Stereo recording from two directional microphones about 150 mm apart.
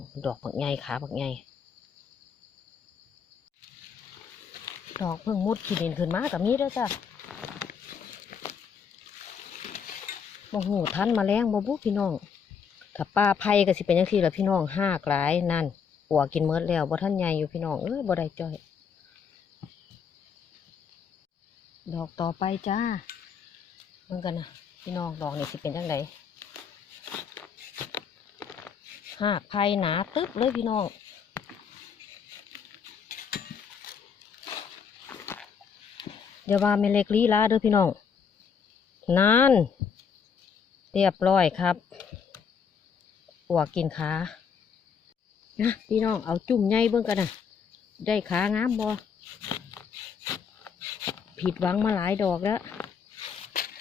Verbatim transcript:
ดอกบักใหญ่ขาบักใหญ่ดอกเพิ่งมุดขี้ดินขึ้นมากับมีด้วยจ้ะโอ้โหทันมาแรงบ่บุพี่น้องถ้าปลาไผ่ก็สิเป็นยังที่ละพี่น้องห้ากหลายนั่นปัวกินเมิดแล้วบ่ท่านใหญ่อยู่พี่น้องเอ้ยบ่ได้จ้อยดอกต่อไปจ้าเหมือนกันนะพี่น้องดอกนี่สิเป็นจังไดหากไผ่หนาตึ๊บเลยพี่น้องเดี๋ยวว่าไม่เล็กลีลาเด้อพี่น้องนั่นเรียบร้อยครับปัวกินขานะพี่น้องเอาจุ่มใหญ่เบิ่งกันนะได้ขางามบ่ผิดหวังมาหลายดอกแล้ว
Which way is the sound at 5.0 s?
25° left (ahead or behind).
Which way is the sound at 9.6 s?
60° left (ahead or behind).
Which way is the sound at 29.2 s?
35° left (ahead or behind).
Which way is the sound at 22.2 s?
35° left (ahead or behind).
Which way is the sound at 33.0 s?
60° left (ahead or behind).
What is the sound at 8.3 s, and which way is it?
Crumpling, 55° left (ahead or behind).